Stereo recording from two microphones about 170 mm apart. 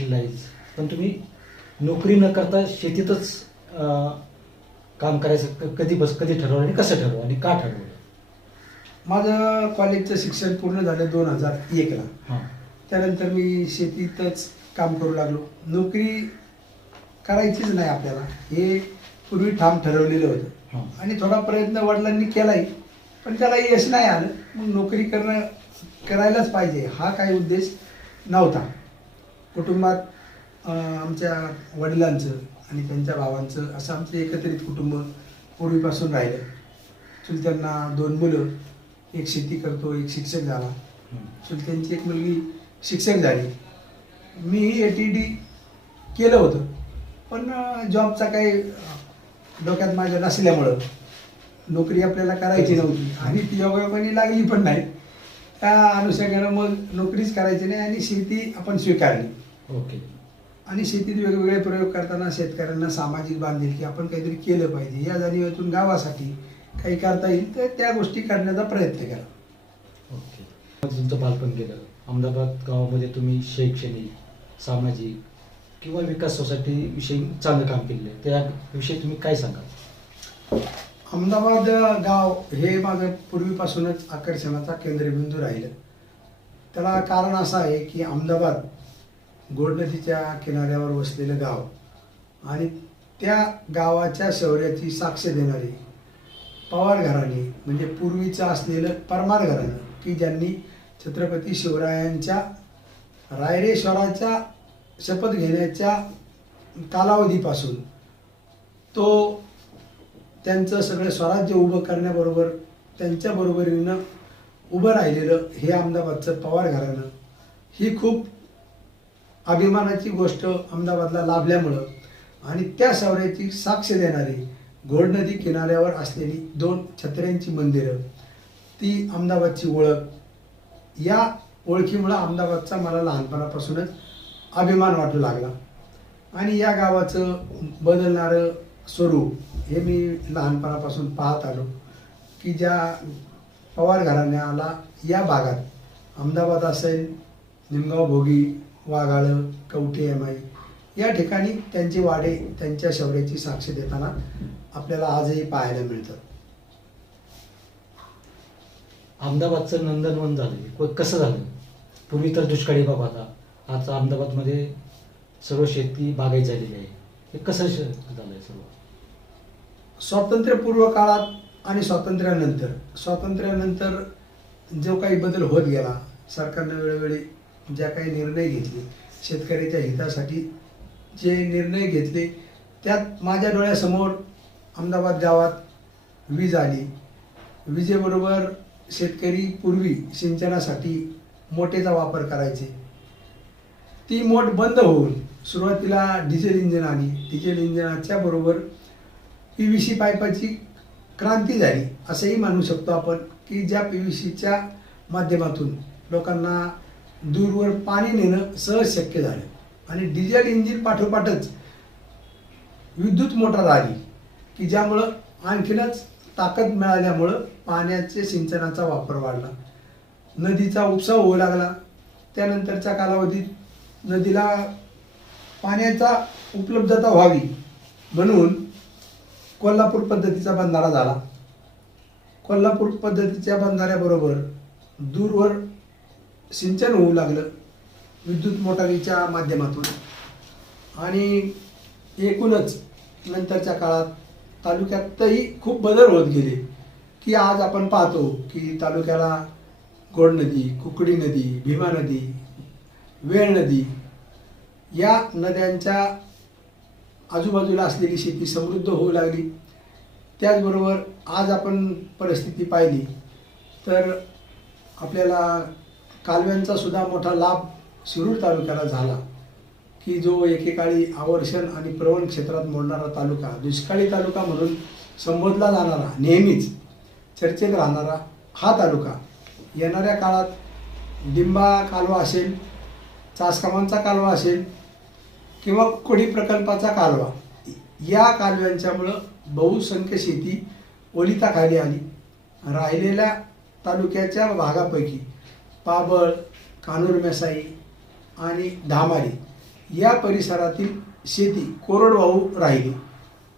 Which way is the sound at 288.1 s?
25° left (ahead or behind).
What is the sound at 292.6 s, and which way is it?
Speech, 25° left (ahead or behind).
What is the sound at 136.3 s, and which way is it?
A man's voice, 25° left (ahead or behind).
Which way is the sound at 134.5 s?
25° left (ahead or behind).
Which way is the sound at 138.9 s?
25° left (ahead or behind).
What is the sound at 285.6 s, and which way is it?
Speech, 25° left (ahead or behind).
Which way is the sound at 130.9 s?
25° left (ahead or behind).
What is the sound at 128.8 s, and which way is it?
A man's voice, 25° left (ahead or behind).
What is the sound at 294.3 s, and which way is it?
Speech, 25° left (ahead or behind).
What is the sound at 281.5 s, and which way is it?
Speech, 25° left (ahead or behind).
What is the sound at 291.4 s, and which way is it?
Speech, 25° left (ahead or behind).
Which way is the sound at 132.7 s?
25° left (ahead or behind).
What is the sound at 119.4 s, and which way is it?
A man's voice, 25° left (ahead or behind).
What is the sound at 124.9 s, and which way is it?
A man's voice, 25° left (ahead or behind).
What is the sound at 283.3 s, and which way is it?
Speech, 25° left (ahead or behind).